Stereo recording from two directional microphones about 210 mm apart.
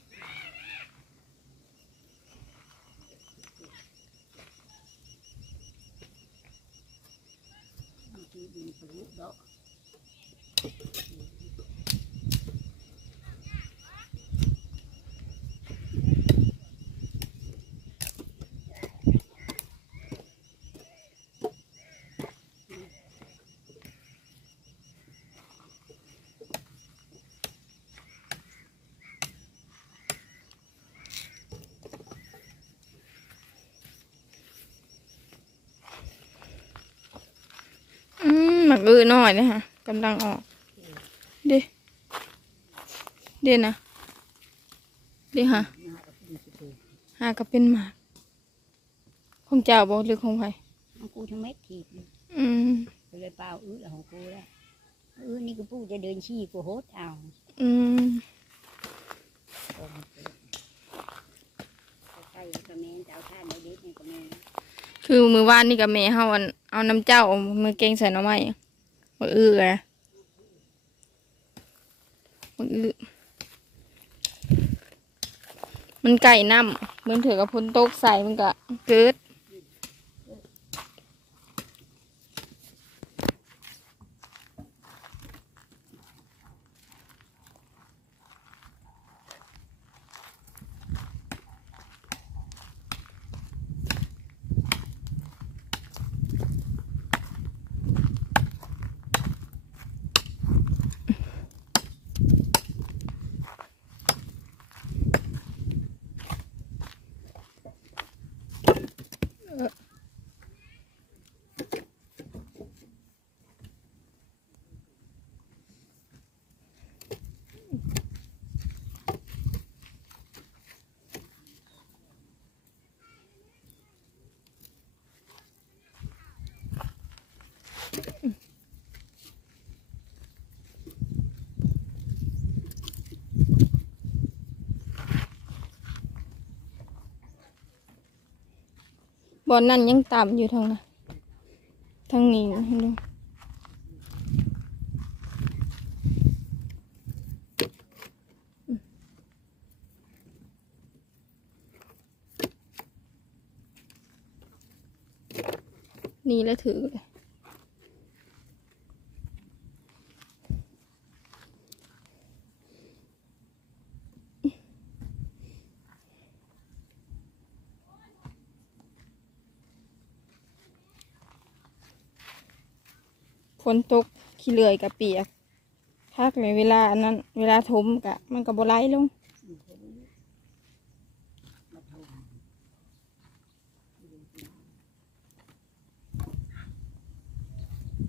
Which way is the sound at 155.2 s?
45° left (ahead or behind).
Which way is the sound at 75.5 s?
Centre (ahead or behind).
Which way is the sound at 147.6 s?
40° left (ahead or behind).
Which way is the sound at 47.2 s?
10° right (ahead or behind).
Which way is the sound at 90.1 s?
10° left (ahead or behind).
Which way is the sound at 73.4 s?
20° right (ahead or behind).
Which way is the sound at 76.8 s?
Centre (ahead or behind).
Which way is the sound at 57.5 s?
15° right (ahead or behind).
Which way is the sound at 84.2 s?
15° left (ahead or behind).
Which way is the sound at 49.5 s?
15° right (ahead or behind).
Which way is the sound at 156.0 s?
35° left (ahead or behind).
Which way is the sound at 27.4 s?
50° right (ahead or behind).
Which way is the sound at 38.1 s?
Centre (ahead or behind).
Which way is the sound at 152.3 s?
45° left (ahead or behind).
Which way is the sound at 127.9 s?
45° left (ahead or behind).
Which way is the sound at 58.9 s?
Centre (ahead or behind).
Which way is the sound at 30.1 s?
55° right (ahead or behind).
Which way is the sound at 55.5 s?
35° right (ahead or behind).